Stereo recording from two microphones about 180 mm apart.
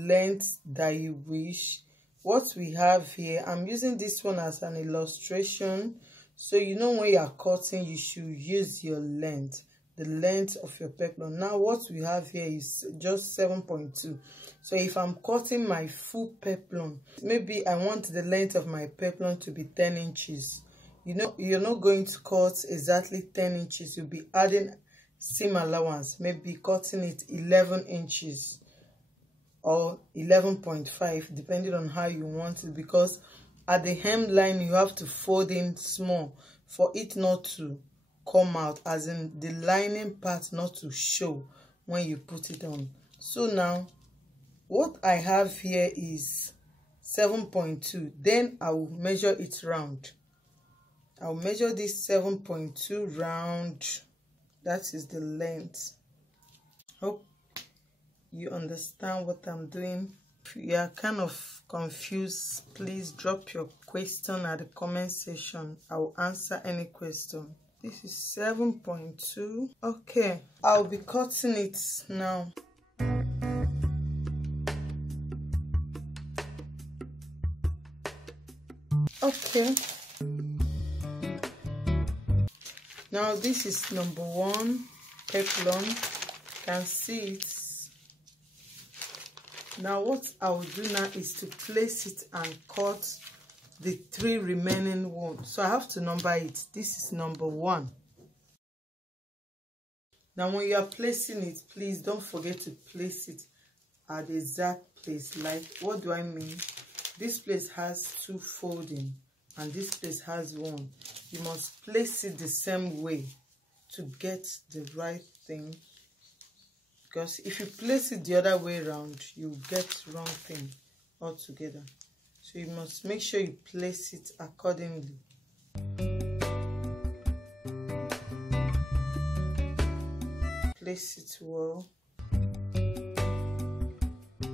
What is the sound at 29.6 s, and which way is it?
Speech, 10° right (ahead or behind).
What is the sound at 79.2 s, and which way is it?
Music, 20° right (ahead or behind).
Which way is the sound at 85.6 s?
Centre (ahead or behind).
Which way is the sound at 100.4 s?
10° right (ahead or behind).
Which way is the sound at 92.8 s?
20° right (ahead or behind).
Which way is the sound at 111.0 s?
30° right (ahead or behind).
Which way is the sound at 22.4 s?
15° right (ahead or behind).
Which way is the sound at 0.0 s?
10° right (ahead or behind).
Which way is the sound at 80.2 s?
Centre (ahead or behind).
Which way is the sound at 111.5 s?
10° right (ahead or behind).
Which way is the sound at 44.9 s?
5° left (ahead or behind).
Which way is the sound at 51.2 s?
Centre (ahead or behind).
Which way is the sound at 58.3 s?
10° left (ahead or behind).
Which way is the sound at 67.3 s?
10° left (ahead or behind).